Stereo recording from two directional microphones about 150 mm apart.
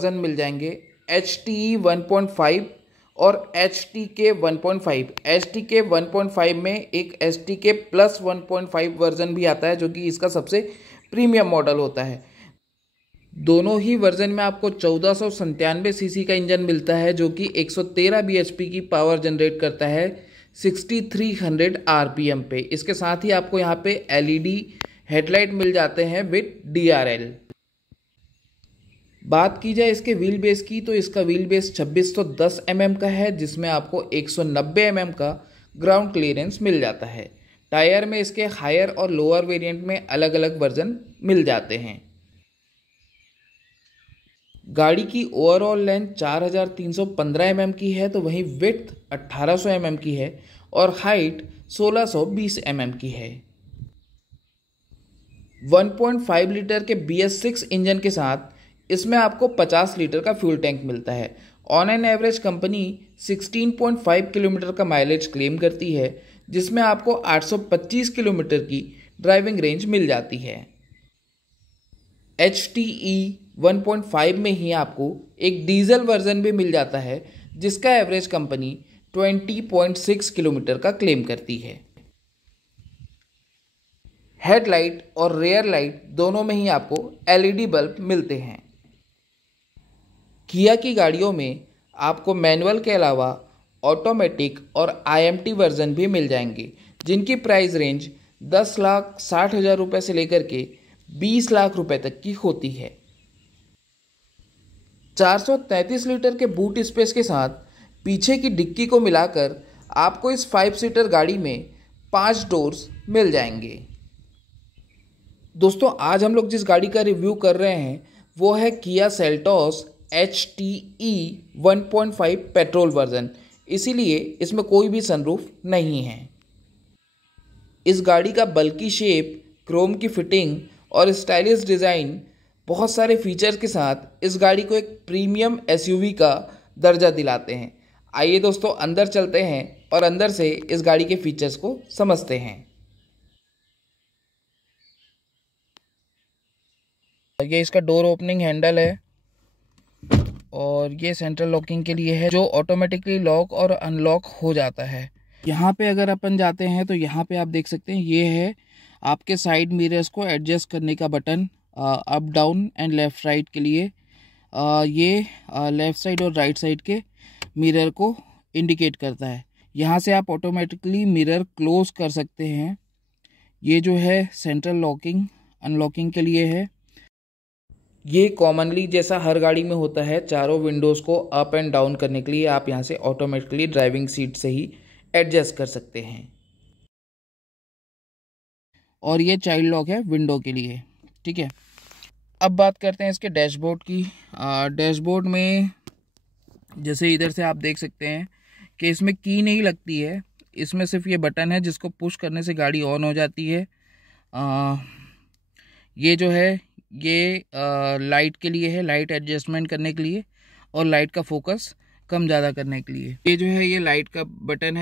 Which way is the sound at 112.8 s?
20° right (ahead or behind).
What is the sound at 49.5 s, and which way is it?
A woman's voice, 55° right (ahead or behind).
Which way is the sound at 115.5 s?
Centre (ahead or behind).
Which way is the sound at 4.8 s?
15° right (ahead or behind).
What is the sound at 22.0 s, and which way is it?
Speech, 60° right (ahead or behind).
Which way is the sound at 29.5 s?
55° right (ahead or behind).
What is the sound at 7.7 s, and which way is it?
A man's voice, 5° left (ahead or behind).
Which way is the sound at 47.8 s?
5° left (ahead or behind).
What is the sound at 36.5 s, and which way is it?
Speech, 55° right (ahead or behind).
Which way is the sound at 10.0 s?
15° right (ahead or behind).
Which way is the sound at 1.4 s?
5° left (ahead or behind).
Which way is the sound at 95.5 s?
5° right (ahead or behind).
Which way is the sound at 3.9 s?
5° left (ahead or behind).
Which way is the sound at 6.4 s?
15° right (ahead or behind).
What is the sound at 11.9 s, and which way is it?
Speech, 15° right (ahead or behind).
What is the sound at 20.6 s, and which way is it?
A man's voice, centre (ahead or behind).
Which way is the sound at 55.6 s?
5° right (ahead or behind).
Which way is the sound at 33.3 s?
Centre (ahead or behind).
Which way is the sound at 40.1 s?
55° right (ahead or behind).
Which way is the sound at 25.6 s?
60° right (ahead or behind).